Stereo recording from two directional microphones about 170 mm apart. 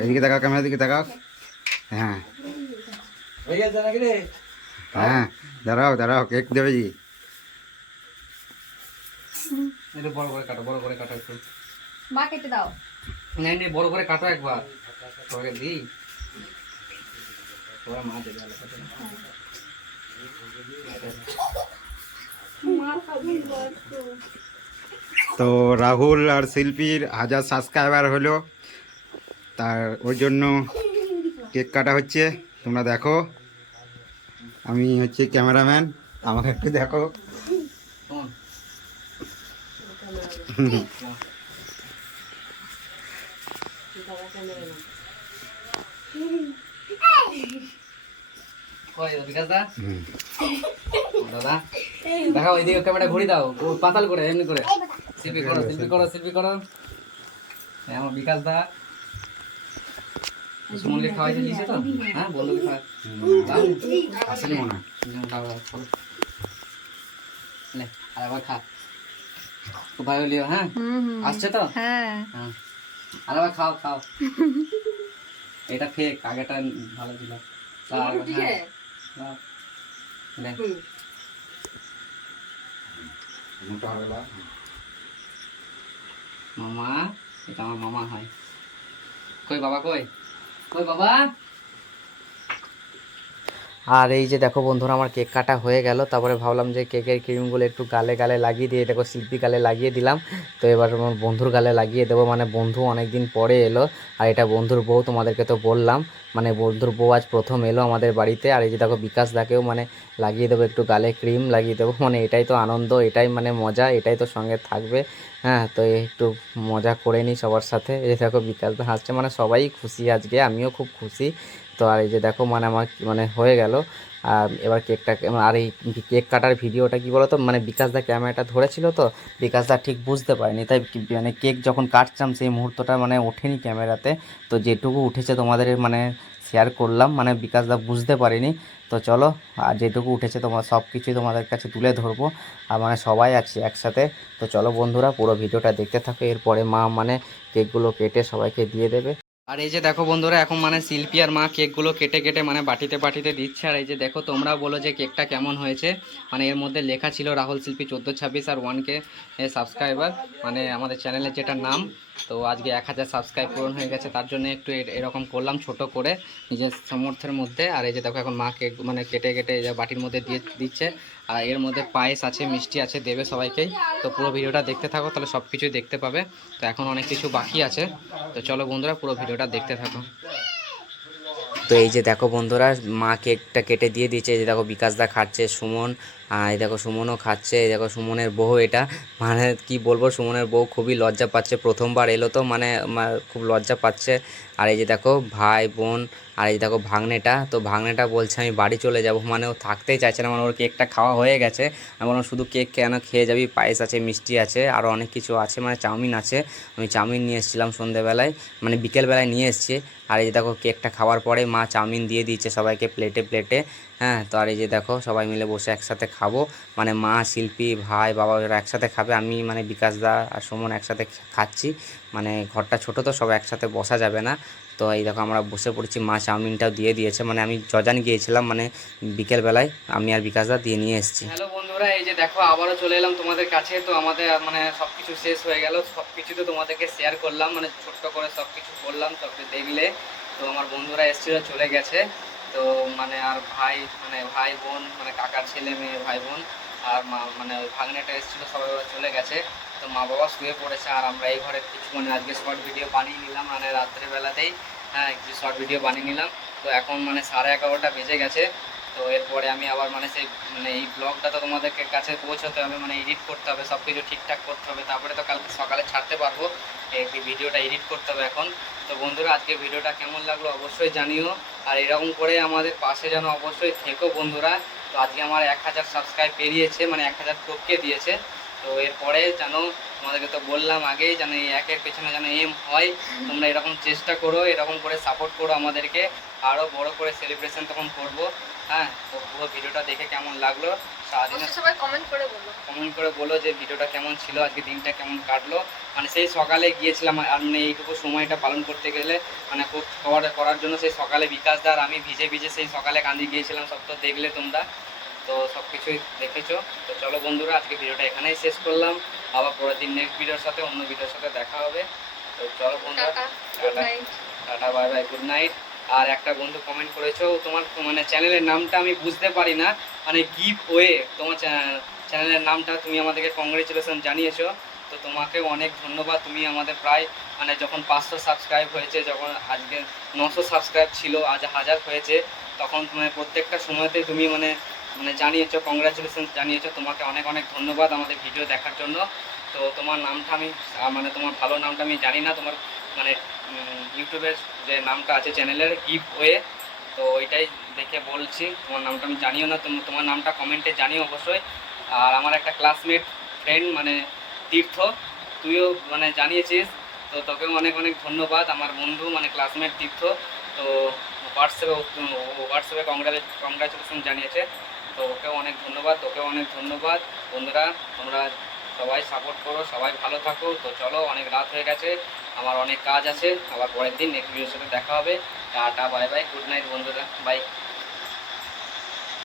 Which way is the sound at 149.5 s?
Centre (ahead or behind).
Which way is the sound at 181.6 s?
15° left (ahead or behind).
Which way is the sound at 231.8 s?
Centre (ahead or behind).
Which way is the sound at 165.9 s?
10° right (ahead or behind).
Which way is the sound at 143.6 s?
10° left (ahead or behind).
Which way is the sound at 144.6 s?
5° right (ahead or behind).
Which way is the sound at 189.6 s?
Centre (ahead or behind).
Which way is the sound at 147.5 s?
5° left (ahead or behind).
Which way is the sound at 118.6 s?
Centre (ahead or behind).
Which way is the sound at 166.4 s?
35° right (ahead or behind).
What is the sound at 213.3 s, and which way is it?
Speech, 10° left (ahead or behind).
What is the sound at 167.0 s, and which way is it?
Speech, 10° right (ahead or behind).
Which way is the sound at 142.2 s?
Centre (ahead or behind).